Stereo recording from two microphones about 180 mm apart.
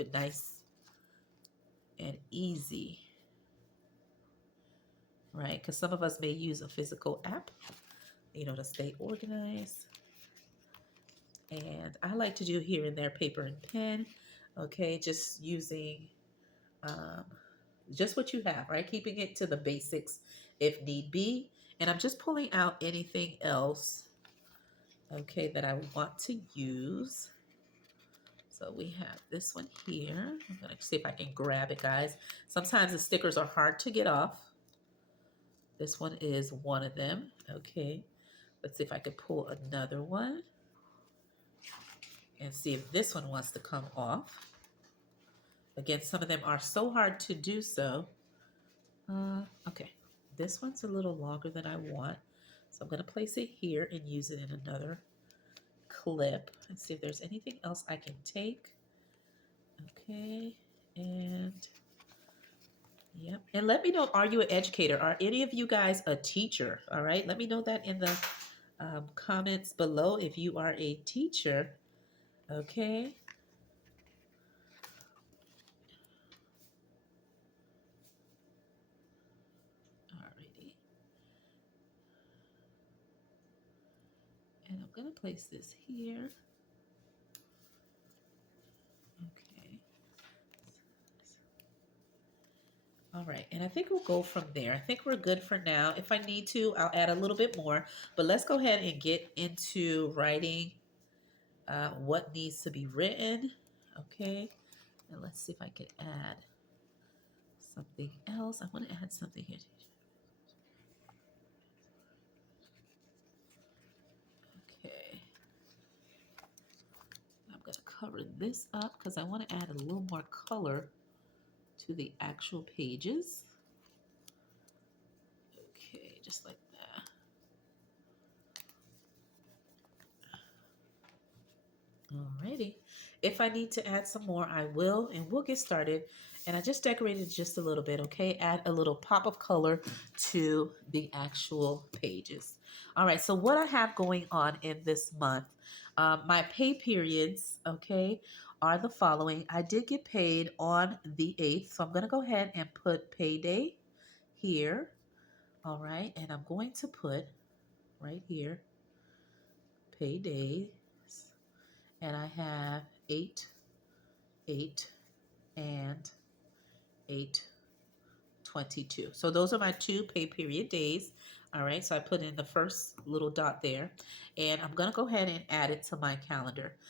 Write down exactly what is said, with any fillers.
nice and easy, right? Because some of us may use a physical app, you know, to stay organized. And I like to do here and there paper and pen, okay? Just using um, just what you have, right? Keeping it to the basics if need be. And I'm just pulling out anything else, okay, that I want to use. So we have this one here. I'm going to see if I can grab it, guys. Sometimes the stickers are hard to get off. This one is one of them, okay? Let's see if I can pull another one and see if this one wants to come off. Again, some of them are so hard to do so. Uh, okay, this one's a little longer than I want. So I'm going to place it here and use it in another clip and see if there's anything else I can take. Okay, and yep. And let me know, are you an educator? Are any of you guys a teacher? All right, let me know that in the um, comments below if you are a teacher. Okay. Alrighty. And I'm going to place this here. Okay. All right, and I think we'll go from there. I think we're good for now. If I need to, I'll add a little bit more, but let's go ahead and get into writing uh, what needs to be written. Okay, and let's see if I can add something else. I want to add something here. Okay, I'm going to cover this up because I want to add a little more color to the actual pages. Okay, just like that. Alrighty. If I need to add some more, I will, and we'll get started. And I just decorated just a little bit, okay? Add a little pop of color to the actual pages. All right, so what I have going on in this month, um, my pay periods, okay, are the following. I did get paid on the eighth, so I'm going to go ahead and put payday here. All right, and I'm going to put right here paydays, and I have eight, eight, and eight twenty-two. So those are my two pay period days. All right, so I put in the first little dot there, and I'm going to go ahead and add it to my calendar.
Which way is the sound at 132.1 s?
35° left (ahead or behind).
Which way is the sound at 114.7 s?
25° left (ahead or behind).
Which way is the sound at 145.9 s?
30° left (ahead or behind).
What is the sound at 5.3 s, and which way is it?
Speech, 25° left (ahead or behind).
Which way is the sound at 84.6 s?
30° left (ahead or behind).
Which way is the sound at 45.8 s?
25° left (ahead or behind).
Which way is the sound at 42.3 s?
25° left (ahead or behind).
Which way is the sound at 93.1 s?
35° left (ahead or behind).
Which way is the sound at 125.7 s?
30° left (ahead or behind).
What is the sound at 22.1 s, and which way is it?
Speech, 25° left (ahead or behind).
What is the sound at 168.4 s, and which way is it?
Speech, 20° left (ahead or behind).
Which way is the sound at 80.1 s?
30° left (ahead or behind).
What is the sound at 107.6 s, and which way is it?
Speech, 25° left (ahead or behind).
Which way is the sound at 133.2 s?
35° left (ahead or behind).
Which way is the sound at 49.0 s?
25° left (ahead or behind).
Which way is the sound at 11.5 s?
30° left (ahead or behind).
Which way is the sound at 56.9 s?
30° left (ahead or behind).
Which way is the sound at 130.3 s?
30° left (ahead or behind).